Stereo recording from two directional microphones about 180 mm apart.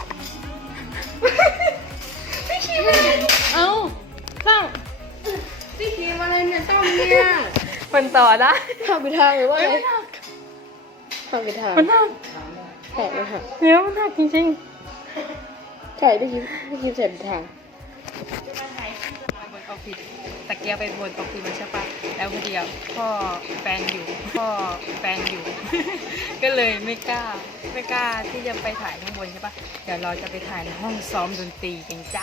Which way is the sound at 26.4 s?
Centre (ahead or behind).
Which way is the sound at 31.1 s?
Centre (ahead or behind).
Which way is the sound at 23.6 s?
5° left (ahead or behind).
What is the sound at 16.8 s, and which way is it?
A woman's voice, 20° right (ahead or behind).